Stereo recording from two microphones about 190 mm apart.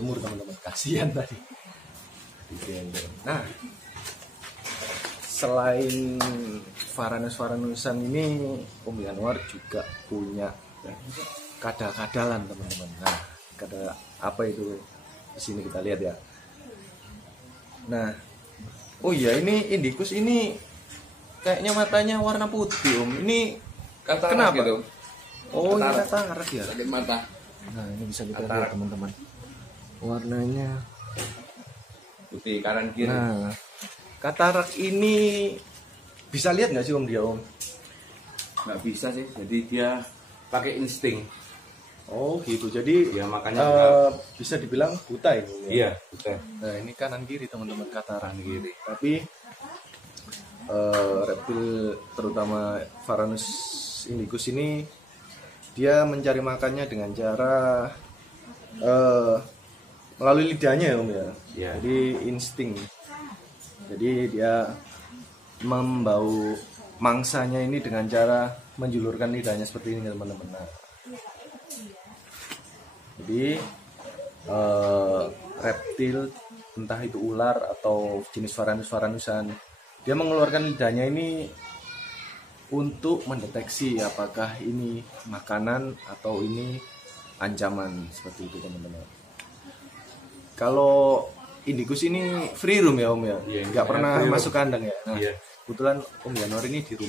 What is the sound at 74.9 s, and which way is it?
Speech, 5° left (ahead or behind).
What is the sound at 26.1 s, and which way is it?
Speech, centre (ahead or behind).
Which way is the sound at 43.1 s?
15° right (ahead or behind).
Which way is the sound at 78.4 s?
5° left (ahead or behind).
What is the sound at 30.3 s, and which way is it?
Speech, 15° right (ahead or behind).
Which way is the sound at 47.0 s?
Centre (ahead or behind).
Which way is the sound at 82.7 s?
5° left (ahead or behind).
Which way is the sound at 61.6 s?
15° right (ahead or behind).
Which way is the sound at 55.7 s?
Centre (ahead or behind).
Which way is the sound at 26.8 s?
20° right (ahead or behind).